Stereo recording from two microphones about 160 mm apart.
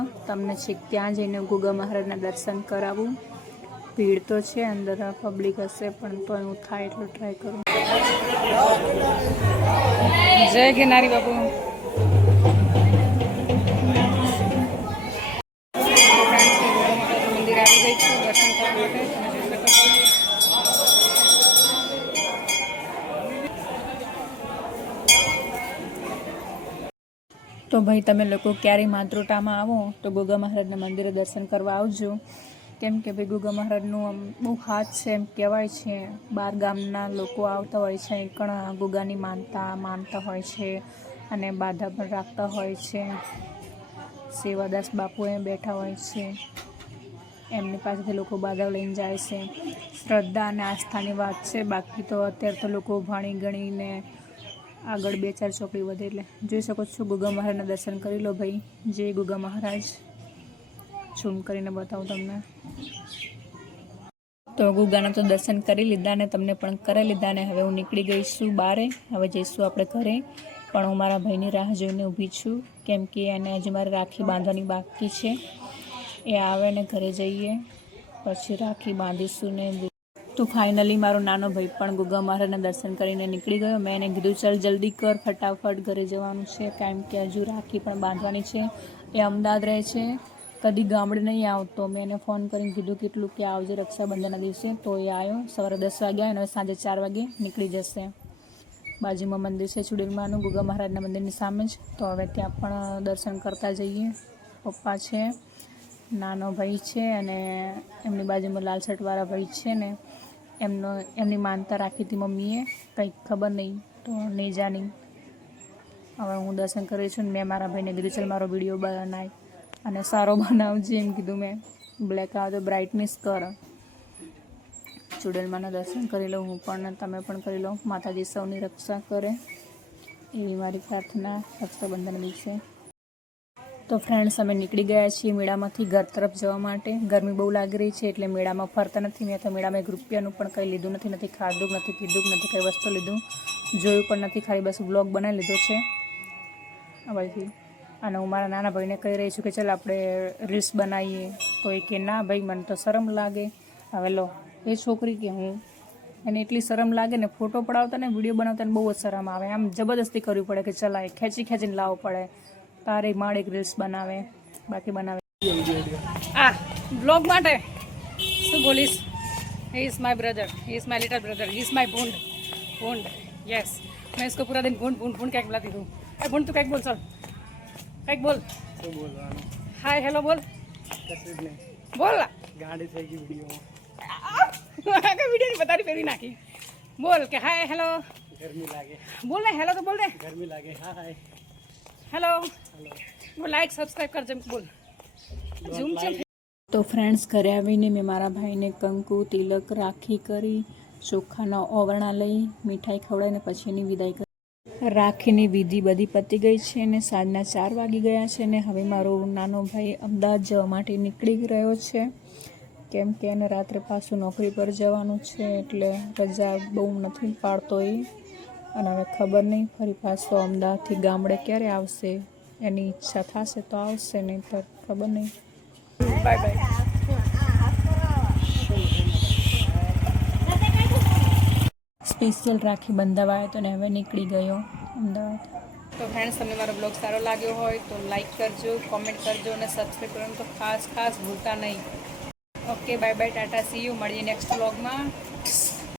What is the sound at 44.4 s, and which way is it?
A woman's voice, 20° left (ahead or behind).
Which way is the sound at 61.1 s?
10° left (ahead or behind).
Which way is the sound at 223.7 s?
50° left (ahead or behind).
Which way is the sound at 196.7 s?
55° left (ahead or behind).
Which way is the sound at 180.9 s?
10° left (ahead or behind).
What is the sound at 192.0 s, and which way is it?
A woman's voice, 10° left (ahead or behind).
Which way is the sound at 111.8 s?
20° left (ahead or behind).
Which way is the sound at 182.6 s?
10° right (ahead or behind).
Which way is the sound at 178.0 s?
10° left (ahead or behind).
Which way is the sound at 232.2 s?
40° left (ahead or behind).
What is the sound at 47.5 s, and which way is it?
A woman's voice, 20° left (ahead or behind).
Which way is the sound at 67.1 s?
50° left (ahead or behind).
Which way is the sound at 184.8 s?
5° left (ahead or behind).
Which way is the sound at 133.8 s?
30° left (ahead or behind).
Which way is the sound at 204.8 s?
60° left (ahead or behind).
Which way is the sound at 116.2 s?
20° left (ahead or behind).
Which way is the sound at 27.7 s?
55° left (ahead or behind).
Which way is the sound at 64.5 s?
60° left (ahead or behind).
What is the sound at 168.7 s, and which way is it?
Speech, centre (ahead or behind).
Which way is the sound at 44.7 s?
20° left (ahead or behind).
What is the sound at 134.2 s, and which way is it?
Speech, 30° left (ahead or behind).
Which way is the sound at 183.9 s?
Centre (ahead or behind).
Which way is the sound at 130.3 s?
30° left (ahead or behind).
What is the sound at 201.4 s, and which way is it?
Speech, 40° left (ahead or behind).